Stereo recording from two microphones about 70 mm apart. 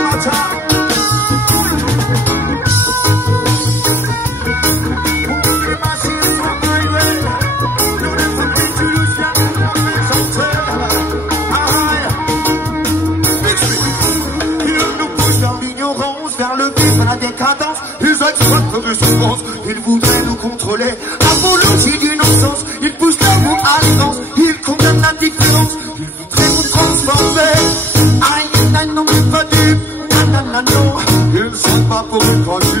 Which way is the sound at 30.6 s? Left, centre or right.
Left.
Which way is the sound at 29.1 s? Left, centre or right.
Right.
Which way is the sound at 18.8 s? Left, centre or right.
Right.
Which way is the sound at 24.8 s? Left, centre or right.
Right.